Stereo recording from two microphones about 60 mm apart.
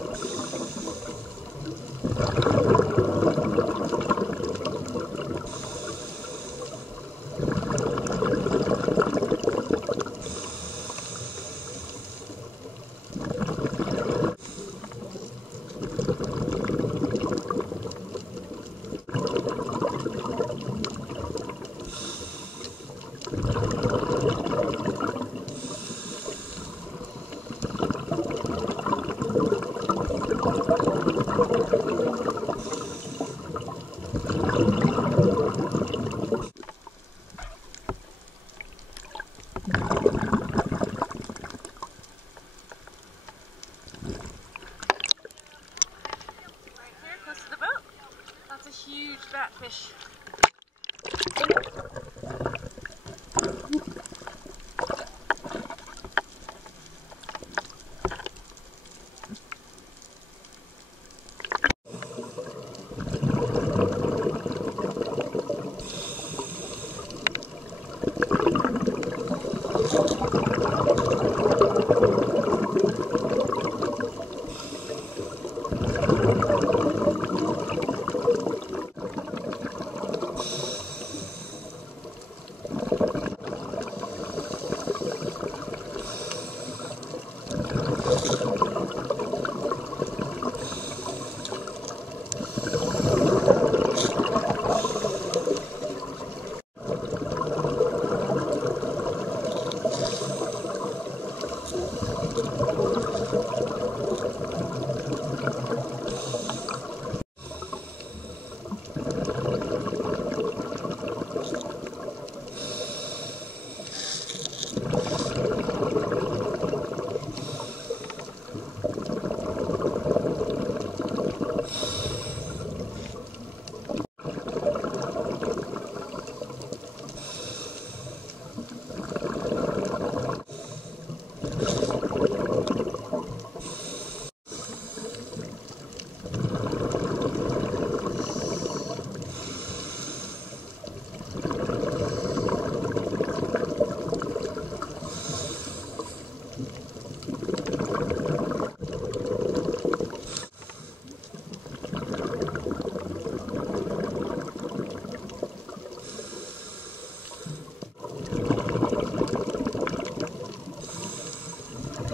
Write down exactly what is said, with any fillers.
Huge batfish.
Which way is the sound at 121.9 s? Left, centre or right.
Left.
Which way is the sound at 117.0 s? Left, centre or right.
Left.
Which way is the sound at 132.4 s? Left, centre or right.
Centre.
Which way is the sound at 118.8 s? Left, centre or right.
Centre.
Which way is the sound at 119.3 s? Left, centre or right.
Centre.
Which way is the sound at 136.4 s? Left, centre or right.
Left.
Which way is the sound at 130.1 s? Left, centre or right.
Left.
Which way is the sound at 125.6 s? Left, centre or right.
Centre.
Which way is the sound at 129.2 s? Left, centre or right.
Centre.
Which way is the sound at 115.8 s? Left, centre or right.
Right.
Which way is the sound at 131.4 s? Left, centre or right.
Centre.